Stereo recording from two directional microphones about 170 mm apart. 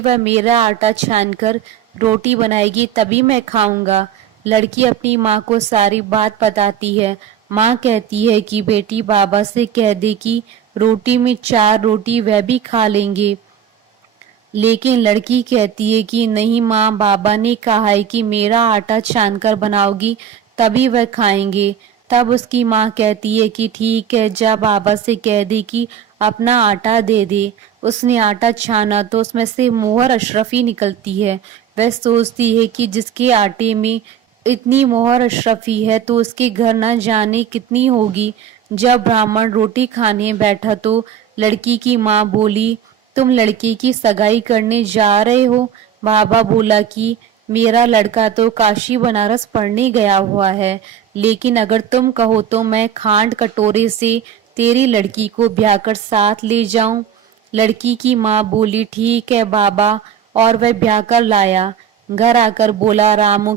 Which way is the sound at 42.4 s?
35° right (ahead or behind).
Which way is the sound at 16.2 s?
40° right (ahead or behind).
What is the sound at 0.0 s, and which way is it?
A woman's voice, 40° right (ahead or behind).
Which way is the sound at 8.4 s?
35° right (ahead or behind).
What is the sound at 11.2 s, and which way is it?
A woman's voice, 35° right (ahead or behind).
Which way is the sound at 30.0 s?
40° right (ahead or behind).